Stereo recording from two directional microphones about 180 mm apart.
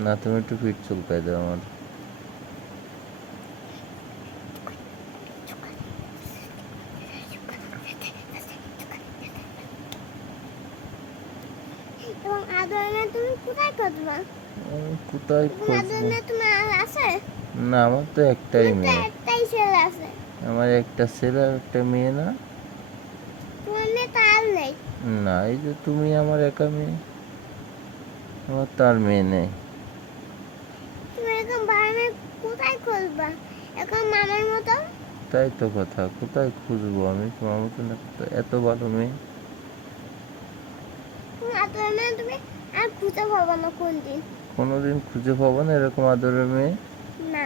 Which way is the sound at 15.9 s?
40° left (ahead or behind).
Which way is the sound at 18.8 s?
40° left (ahead or behind).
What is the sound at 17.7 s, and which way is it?
Speech, 90° right.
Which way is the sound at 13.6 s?
35° left (ahead or behind).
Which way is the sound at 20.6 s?
75° right (ahead or behind).